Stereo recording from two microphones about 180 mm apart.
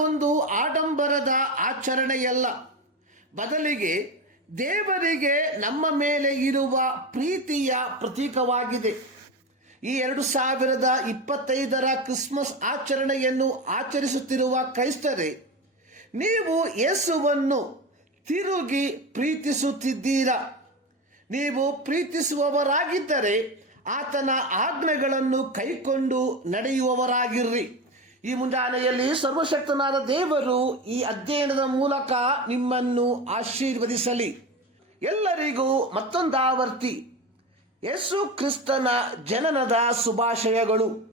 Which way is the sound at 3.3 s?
45° right (ahead or behind).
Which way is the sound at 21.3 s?
45° right (ahead or behind).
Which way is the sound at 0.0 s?
45° right (ahead or behind).